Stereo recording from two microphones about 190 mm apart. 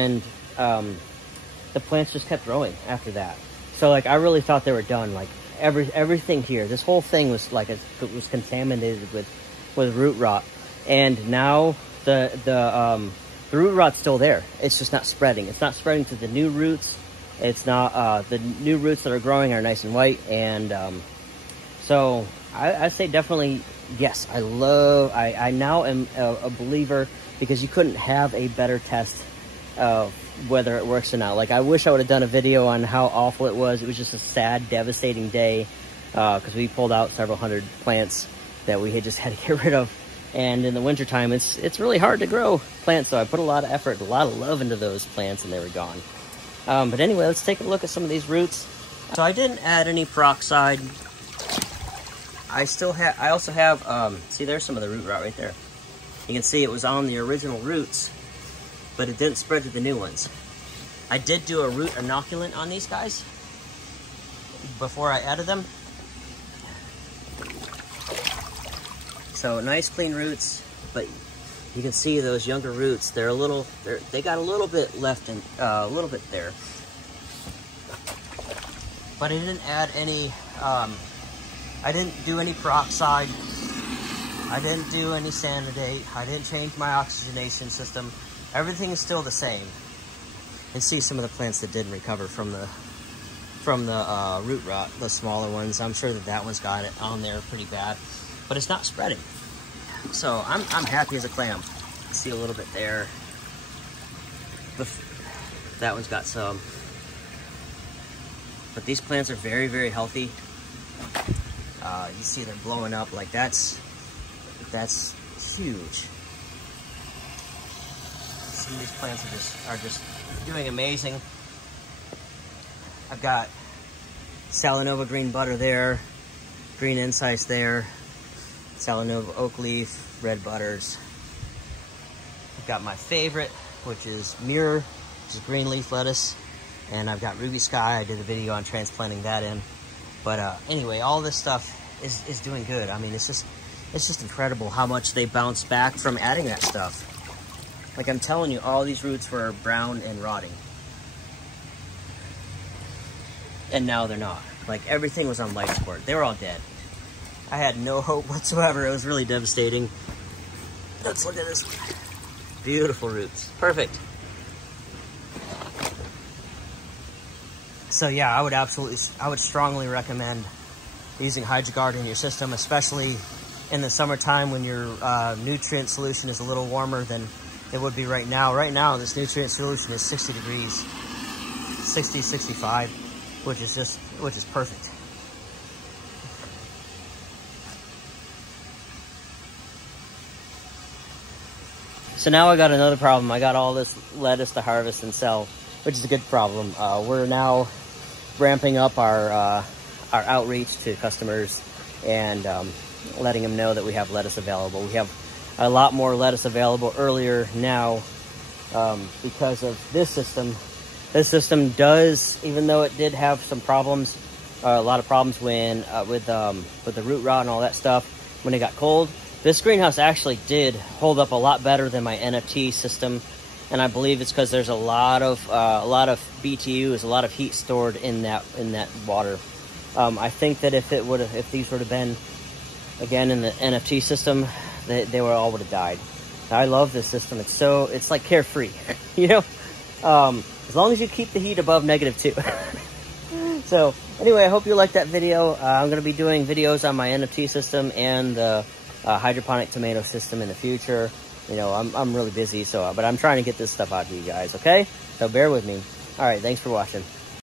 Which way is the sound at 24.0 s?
15° right (ahead or behind).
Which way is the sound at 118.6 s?
10° left (ahead or behind).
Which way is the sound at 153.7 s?
Centre (ahead or behind).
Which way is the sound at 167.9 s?
15° left (ahead or behind).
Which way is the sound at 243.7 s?
15° right (ahead or behind).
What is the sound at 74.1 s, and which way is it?
Speech, 5° left (ahead or behind).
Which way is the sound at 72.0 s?
15° left (ahead or behind).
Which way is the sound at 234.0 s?
5° right (ahead or behind).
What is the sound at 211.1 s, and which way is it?
Speech, 10° right (ahead or behind).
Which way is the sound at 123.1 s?
15° left (ahead or behind).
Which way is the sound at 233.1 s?
10° right (ahead or behind).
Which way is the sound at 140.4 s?
20° left (ahead or behind).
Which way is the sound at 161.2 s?
20° left (ahead or behind).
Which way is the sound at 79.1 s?
20° left (ahead or behind).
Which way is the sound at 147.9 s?
15° left (ahead or behind).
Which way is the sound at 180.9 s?
Centre (ahead or behind).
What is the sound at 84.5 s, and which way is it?
Speech, 15° left (ahead or behind).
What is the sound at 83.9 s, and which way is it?
Vehicle, centre (ahead or behind).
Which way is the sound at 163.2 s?
Centre (ahead or behind).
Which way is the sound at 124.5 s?
15° left (ahead or behind).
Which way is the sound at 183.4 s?
15° left (ahead or behind).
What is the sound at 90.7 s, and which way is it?
Speech, 15° left (ahead or behind).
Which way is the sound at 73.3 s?
15° right (ahead or behind).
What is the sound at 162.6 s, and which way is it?
Speech, 15° left (ahead or behind).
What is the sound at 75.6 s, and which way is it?
Speech, 15° left (ahead or behind).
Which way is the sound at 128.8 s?
15° left (ahead or behind).